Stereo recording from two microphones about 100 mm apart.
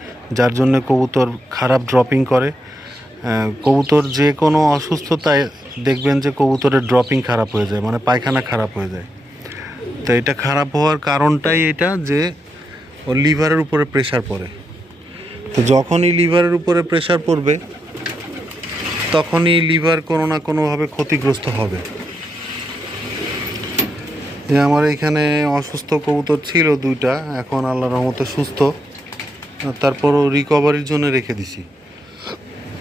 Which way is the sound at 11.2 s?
25° right (ahead or behind).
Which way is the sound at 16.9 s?
60° right (ahead or behind).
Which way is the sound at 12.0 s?
30° right (ahead or behind).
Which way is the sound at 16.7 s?
35° right (ahead or behind).